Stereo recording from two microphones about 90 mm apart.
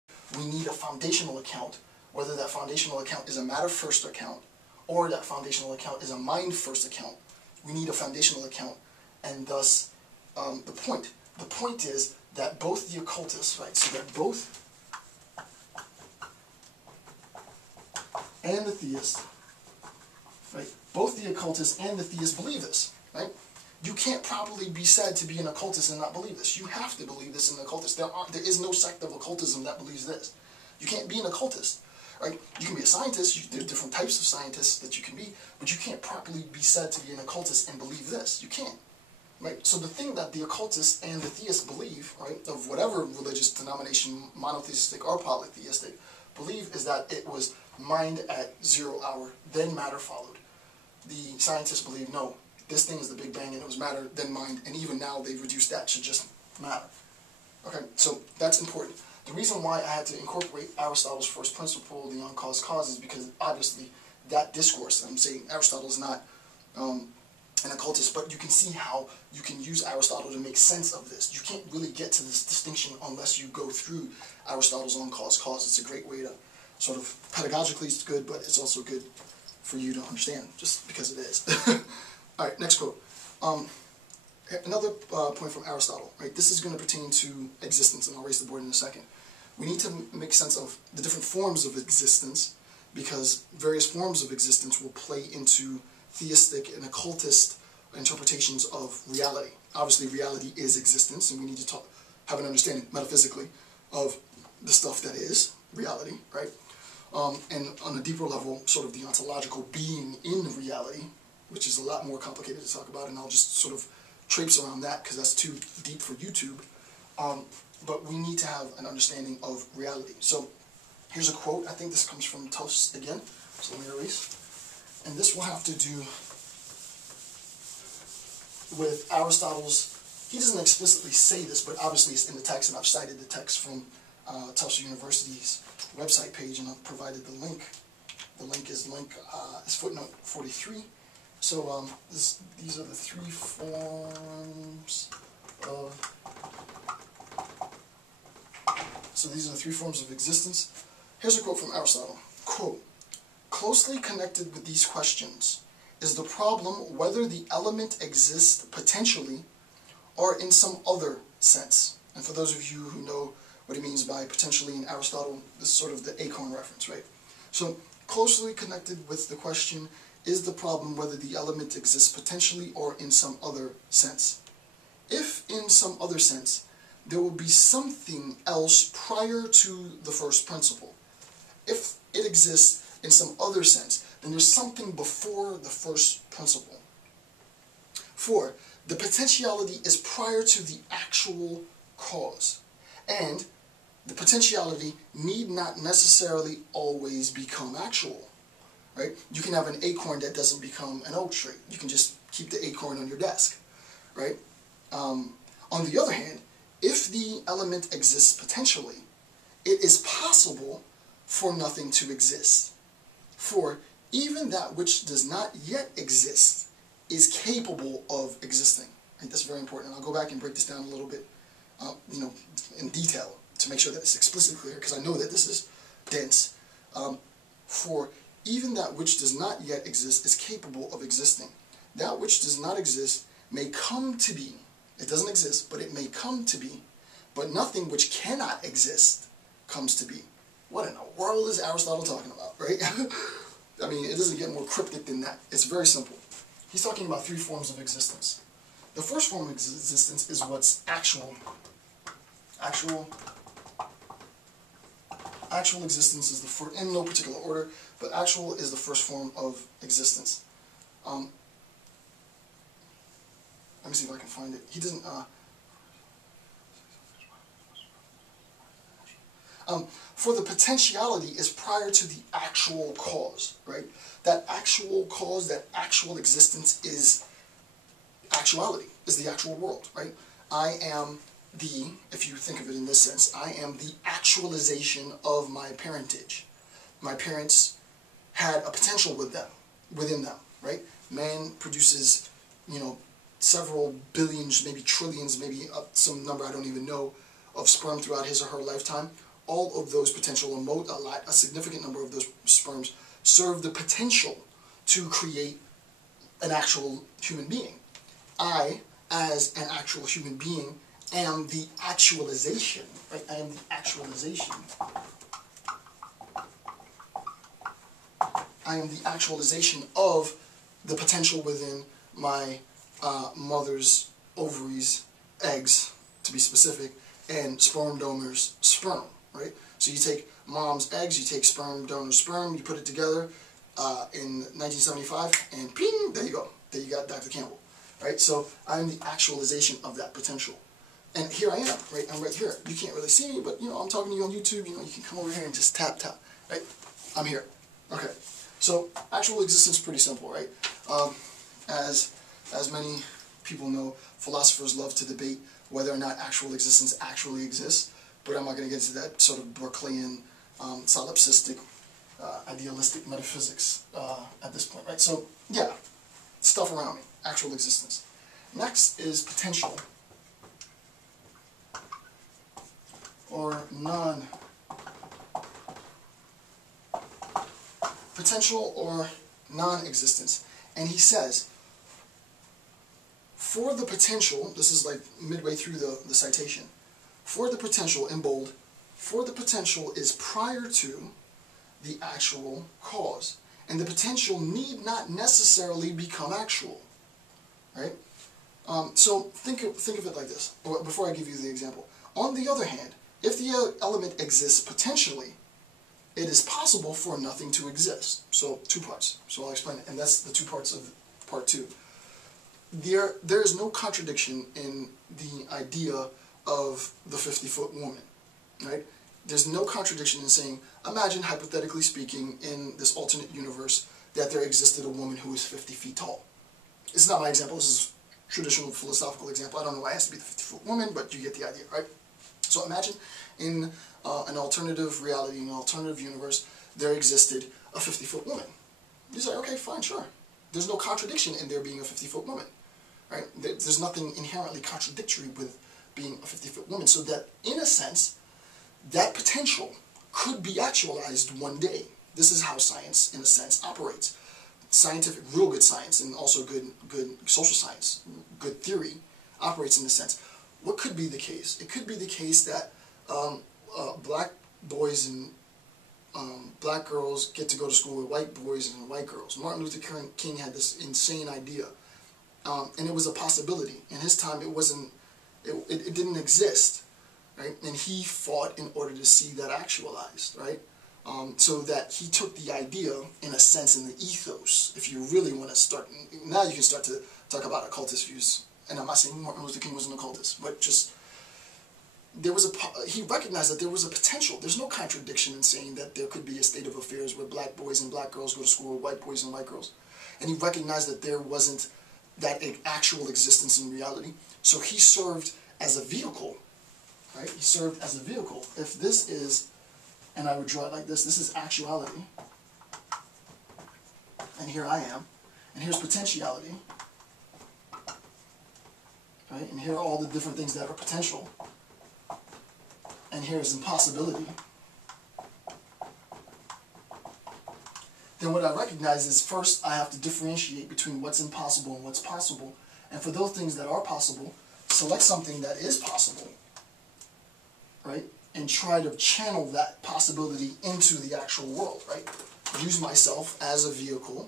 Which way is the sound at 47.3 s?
5° left (ahead or behind).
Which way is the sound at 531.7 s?
Centre (ahead or behind).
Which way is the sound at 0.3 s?
Centre (ahead or behind).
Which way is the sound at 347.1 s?
Centre (ahead or behind).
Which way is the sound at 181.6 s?
5° left (ahead or behind).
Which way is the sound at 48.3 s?
10° left (ahead or behind).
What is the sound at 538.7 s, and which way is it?
Speech, centre (ahead or behind).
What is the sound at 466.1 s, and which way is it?
Speech, centre (ahead or behind).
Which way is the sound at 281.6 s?
10° left (ahead or behind).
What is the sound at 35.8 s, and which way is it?
Speech, 5° right (ahead or behind).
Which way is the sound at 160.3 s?
5° left (ahead or behind).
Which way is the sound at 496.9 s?
5° right (ahead or behind).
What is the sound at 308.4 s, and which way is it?
Speech, 5° left (ahead or behind).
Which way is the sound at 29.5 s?
5° right (ahead or behind).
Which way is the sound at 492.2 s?
Centre (ahead or behind).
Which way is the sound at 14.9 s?
Centre (ahead or behind).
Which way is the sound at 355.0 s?
5° left (ahead or behind).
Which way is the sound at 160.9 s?
15° right (ahead or behind).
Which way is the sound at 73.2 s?
10° left (ahead or behind).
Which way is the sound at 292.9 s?
5° left (ahead or behind).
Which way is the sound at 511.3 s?
Centre (ahead or behind).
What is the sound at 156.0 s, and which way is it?
Speech, 15° right (ahead or behind).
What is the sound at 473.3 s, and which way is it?
Speech, centre (ahead or behind).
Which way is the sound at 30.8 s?
5° left (ahead or behind).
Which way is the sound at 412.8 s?
Centre (ahead or behind).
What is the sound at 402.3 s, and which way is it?
Speech, 5° left (ahead or behind).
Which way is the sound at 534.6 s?
5° right (ahead or behind).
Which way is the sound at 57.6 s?
5° left (ahead or behind).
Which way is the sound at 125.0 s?
Centre (ahead or behind).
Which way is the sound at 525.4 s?
5° right (ahead or behind).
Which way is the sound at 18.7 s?
5° right (ahead or behind).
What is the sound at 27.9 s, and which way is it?
Speech, 5° right (ahead or behind).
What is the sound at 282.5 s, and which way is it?
Speech, centre (ahead or behind).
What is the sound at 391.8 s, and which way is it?
Speech, 5° left (ahead or behind).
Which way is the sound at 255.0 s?
5° right (ahead or behind).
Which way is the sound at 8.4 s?
5° left (ahead or behind).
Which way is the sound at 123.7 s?
10° right (ahead or behind).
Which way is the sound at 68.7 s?
5° right (ahead or behind).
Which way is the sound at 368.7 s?
Centre (ahead or behind).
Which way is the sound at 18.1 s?
5° right (ahead or behind).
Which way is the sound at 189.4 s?
Centre (ahead or behind).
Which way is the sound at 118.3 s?
10° left (ahead or behind).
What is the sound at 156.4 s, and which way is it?
Speech, 5° left (ahead or behind).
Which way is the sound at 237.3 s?
5° left (ahead or behind).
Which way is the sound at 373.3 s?
5° right (ahead or behind).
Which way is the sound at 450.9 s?
Centre (ahead or behind).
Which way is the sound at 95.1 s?
5° left (ahead or behind).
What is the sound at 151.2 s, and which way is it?
Speech, 10° left (ahead or behind).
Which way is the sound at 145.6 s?
Centre (ahead or behind).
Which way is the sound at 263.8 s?
5° right (ahead or behind).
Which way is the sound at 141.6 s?
Centre (ahead or behind).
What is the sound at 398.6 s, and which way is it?
Speech, 5° left (ahead or behind).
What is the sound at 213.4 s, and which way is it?
Speech, 5° left (ahead or behind).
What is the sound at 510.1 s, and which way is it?
Speech, 15° right (ahead or behind).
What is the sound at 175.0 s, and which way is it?
Speech, centre (ahead or behind).